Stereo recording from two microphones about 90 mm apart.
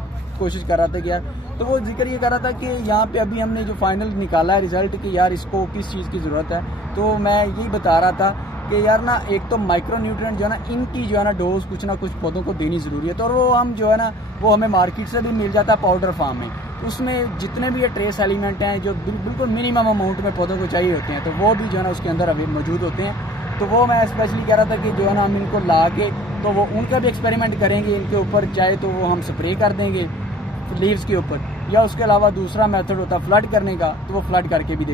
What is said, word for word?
कोशिश कर रहा था क्या, तो वो जिक्र ये कर रहा था कि यहाँ पे अभी हमने जो फाइनल निकाला है रिजल्ट कि यार इसको किस चीज़ की ज़रूरत है, तो मैं यही बता रहा था कि यार ना एक तो माइक्रो न्यूट्रिएंट जो है ना इनकी जो है ना डोज कुछ ना कुछ पौधों को देनी ज़रूरी है। तो और वो हम जो है ना वो हमें मार्केट से भी मिल जाता है पाउडर फॉर्म में, उसमें जितने भी ये ट्रेस एलिमेंट हैं जो बिल्कुल मिनिमम अमाउंट में पौधों को चाहिए होते हैं तो वो भी जो है ना उसके अंदर अभी मौजूद होते हैं। तो वो मैं स्पेशली कह रहा था कि जो है ना हम इनको ला के तो वो उनका भी एक्सपेरिमेंट करेंगे इनके ऊपर, चाहे तो वो हम स्प्रे कर देंगे लीव्स के ऊपर, या उसके अलावा दूसरा मेथड होता है फ्लड करने का, तो वो फ्लड करके भी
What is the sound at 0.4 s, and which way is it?
Speech, 60° left (ahead or behind).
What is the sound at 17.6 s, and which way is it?
Speech, 40° left (ahead or behind).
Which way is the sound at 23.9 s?
45° left (ahead or behind).